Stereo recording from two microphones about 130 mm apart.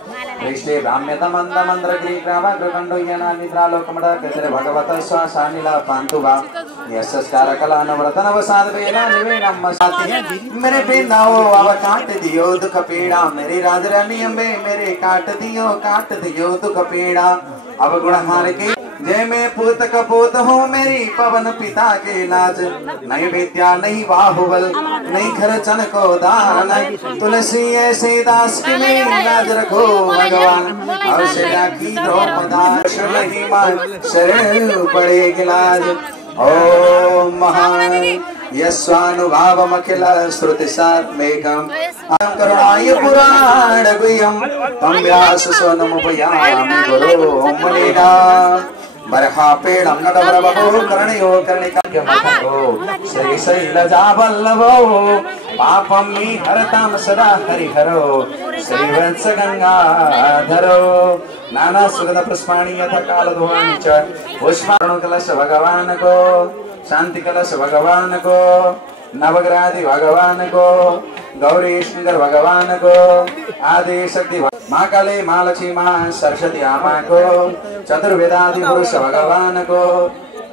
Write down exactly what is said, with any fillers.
कृष्णे भ्राम्यतमन्दमन्द्रग्रीग्रामगृकण्डोयनानिद्रालोकमड केन्द्रे भगवतः स्वाशानिला पान्तुवा यशस्कारकलानुव्रतनवसादवेना निवेनं मसाते मेरे बेनाओ अब काट दियो दुख पीड़ा मेरी राजरानी अम्बे मेरे काट दियो काट दियो दुख पीड़ा अब गुणहार के जय मैं पूत कपूत हूँ मेरी पवन पिता के लाज नहीं विद्या नहीं बाहुबल नहीं खर्चन को दान तुलसी ऐसे दास की मेरी लाज रखो भगवान और श्रेया की द्रौपदा नहीं मान शरण पड़ेगी लाज ओम महान यस्वानुभावम अखिल श्रुतिसात्मेकं करुणाय पुराण गुह्यं तं व्यास सोनमुपयामि गुरो मुनिना बरहापेणं नटवरवपो कर्णयो कर्णिकाख्यमथो श्रीशैलजावल्लभो पापं मे हरतां सदा हरिहरो श्रीवत्स गंगाधरो नाना सुगंध पुष्पाणि यथा कालधूमानि च पुष्पाणु कलश भगवान को शांति कलश भगवान को नवग्रहादि भगवान को गौरी शंकर भगवान को आदि शक्ति माँ काली माँ लक्ष्मी माँ सरस्वती आमा को चतुर्वेदादि पुरुष भगवान को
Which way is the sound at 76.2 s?
45° left (ahead or behind).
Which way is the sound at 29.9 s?
5° left (ahead or behind).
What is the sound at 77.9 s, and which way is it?
A man's voice, 40° left (ahead or behind).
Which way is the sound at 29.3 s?
35° left (ahead or behind).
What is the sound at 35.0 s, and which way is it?
Speech, 30° left (ahead or behind).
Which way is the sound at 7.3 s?
40° left (ahead or behind).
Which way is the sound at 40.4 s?
35° left (ahead or behind).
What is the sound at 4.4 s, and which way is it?
Speech, 35° left (ahead or behind).